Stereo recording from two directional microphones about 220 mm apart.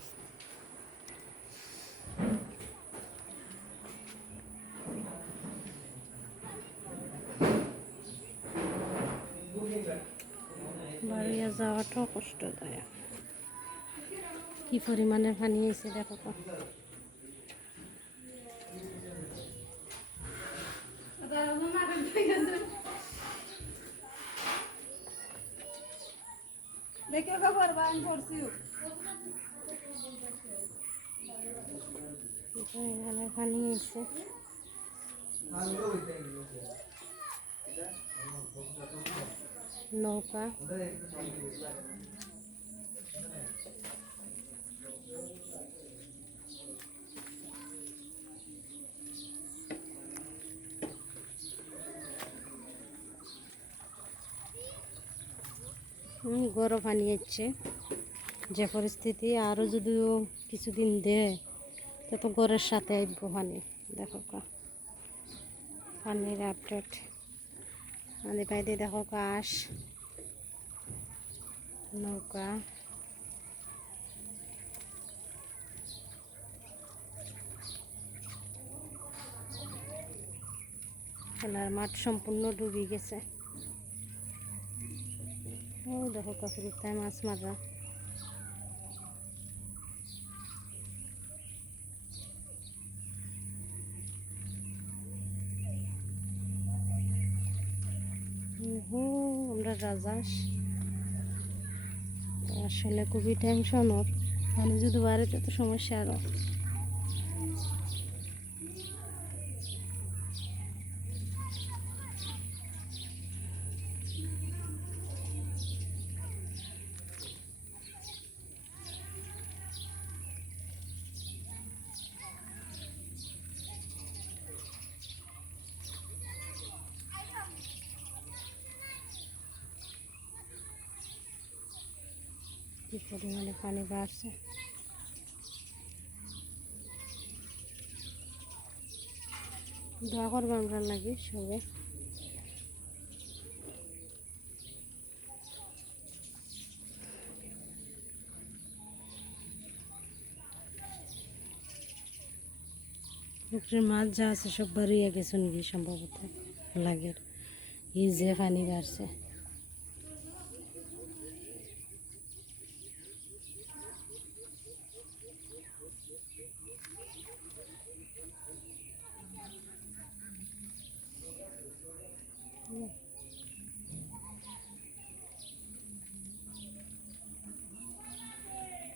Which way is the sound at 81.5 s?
10° left (ahead or behind).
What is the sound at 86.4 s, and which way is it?
Speech, 10° left (ahead or behind).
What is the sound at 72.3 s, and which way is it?
Speech, 15° left (ahead or behind).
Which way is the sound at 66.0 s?
5° left (ahead or behind).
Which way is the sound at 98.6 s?
15° left (ahead or behind).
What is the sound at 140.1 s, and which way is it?
Speech, 10° left (ahead or behind).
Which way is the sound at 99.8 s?
15° left (ahead or behind).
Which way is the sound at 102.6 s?
15° left (ahead or behind).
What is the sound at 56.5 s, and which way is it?
Speech, 15° left (ahead or behind).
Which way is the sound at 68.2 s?
15° left (ahead or behind).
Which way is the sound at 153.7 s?
25° left (ahead or behind).